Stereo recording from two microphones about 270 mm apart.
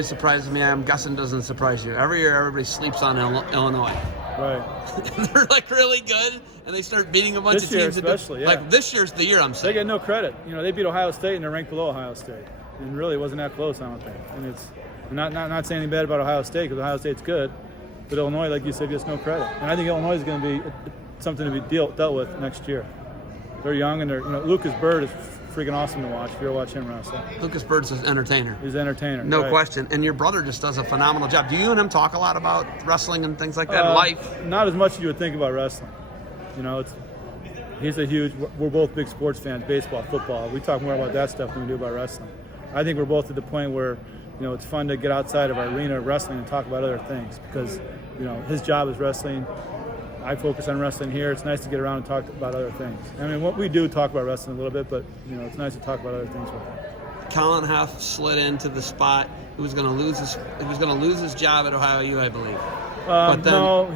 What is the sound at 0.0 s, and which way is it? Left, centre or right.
Speech, centre.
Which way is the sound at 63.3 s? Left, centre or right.
Right.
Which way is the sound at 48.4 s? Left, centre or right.
Centre.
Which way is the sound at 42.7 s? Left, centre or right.
Centre.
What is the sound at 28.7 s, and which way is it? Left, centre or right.
Speech, centre.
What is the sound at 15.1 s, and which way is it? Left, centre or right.
Speech, centre.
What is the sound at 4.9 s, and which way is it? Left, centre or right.
A man's voice, right.